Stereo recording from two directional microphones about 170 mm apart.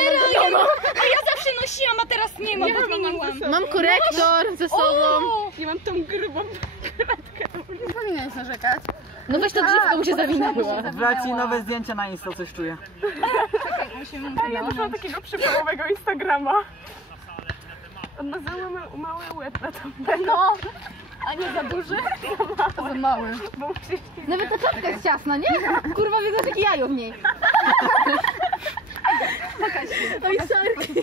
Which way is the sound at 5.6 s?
45° right (ahead or behind).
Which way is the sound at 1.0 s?
45° left (ahead or behind).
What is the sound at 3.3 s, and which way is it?
Speech, 50° right (ahead or behind).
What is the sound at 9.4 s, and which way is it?
Speech, 60° right (ahead or behind).